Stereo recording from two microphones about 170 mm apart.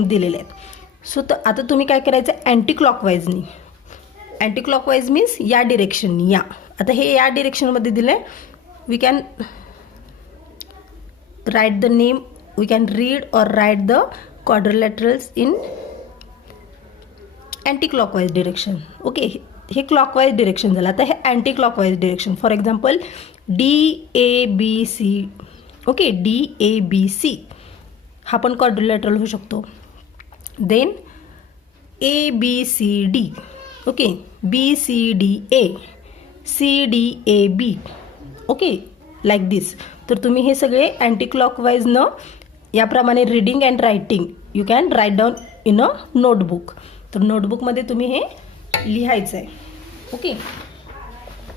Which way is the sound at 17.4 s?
55° left (ahead or behind).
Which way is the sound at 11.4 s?
55° left (ahead or behind).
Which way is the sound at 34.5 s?
50° left (ahead or behind).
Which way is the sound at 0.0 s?
40° left (ahead or behind).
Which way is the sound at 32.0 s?
50° left (ahead or behind).